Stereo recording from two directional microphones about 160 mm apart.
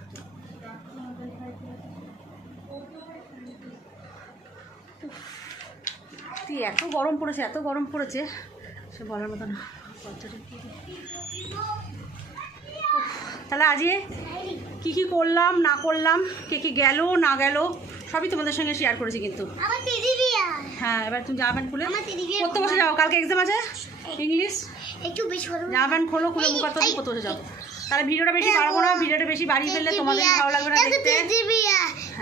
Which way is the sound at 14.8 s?
25° left (ahead or behind).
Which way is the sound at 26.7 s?
20° left (ahead or behind).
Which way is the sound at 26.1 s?
5° left (ahead or behind).